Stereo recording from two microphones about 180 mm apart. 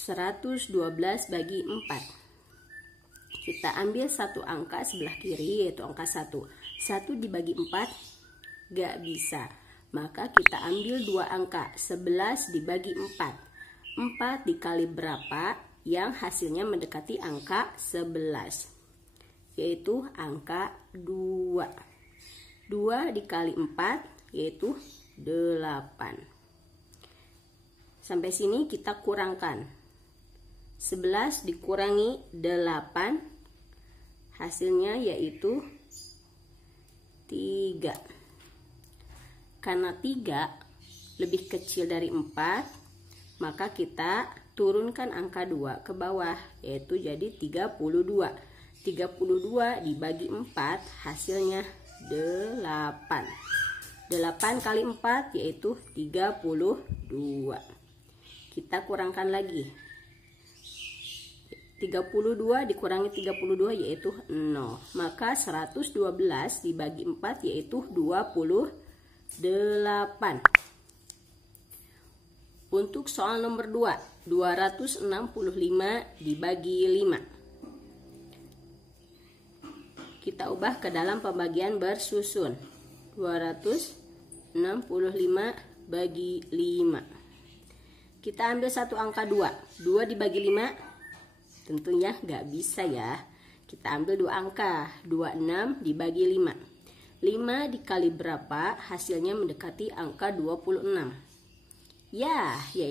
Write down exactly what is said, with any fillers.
seratus dua belas bagi empat. Kita ambil satu angka sebelah kiri, yaitu angka satu. satu dibagi empat gak bisa. Maka kita ambil dua angka, sebelas dibagi empat. empat dikali berapa yang hasilnya mendekati angka sebelas, yaitu angka dua. dua dikali empat yaitu delapan. Sampai sini kita kurangkan. sebelas dikurangi delapan, hasilnya yaitu tiga. Karena tiga lebih kecil dari empat, maka kita turunkan angka dua ke bawah, yaitu jadi tiga puluh dua. tiga puluh dua dibagi empat, hasilnya delapan. delapan kali empat yaitu tiga puluh dua. Kita kurangkan lagi. tiga puluh dua dikurangi tiga puluh dua yaitu nol. Maka seratus dua belas dibagi empat yaitu dua puluh delapan. Untuk soal nomor dua, dua ratus enam puluh lima dibagi lima. Kita ubah ke dalam pembagian bersusun. dua ratus enam puluh lima bagi lima. Kita ambil satu angka dua. dua dibagi lima tentunya nggak bisa ya. Kita ambil dua angka. dua puluh enam dibagi lima. lima dikali berapa? Hasilnya mendekati angka dua puluh enam. Ya, yaitu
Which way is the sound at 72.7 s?
Centre (ahead or behind).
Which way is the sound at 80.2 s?
5° left (ahead or behind).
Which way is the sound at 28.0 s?
10° left (ahead or behind).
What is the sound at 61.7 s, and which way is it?
Speech, 10° left (ahead or behind).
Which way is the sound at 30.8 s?
10° left (ahead or behind).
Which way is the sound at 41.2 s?
5° left (ahead or behind).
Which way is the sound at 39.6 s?
10° left (ahead or behind).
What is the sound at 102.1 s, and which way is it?
A woman's voice, 5° left (ahead or behind).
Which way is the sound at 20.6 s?
10° left (ahead or behind).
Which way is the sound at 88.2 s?
Centre (ahead or behind).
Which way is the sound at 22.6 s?
10° left (ahead or behind).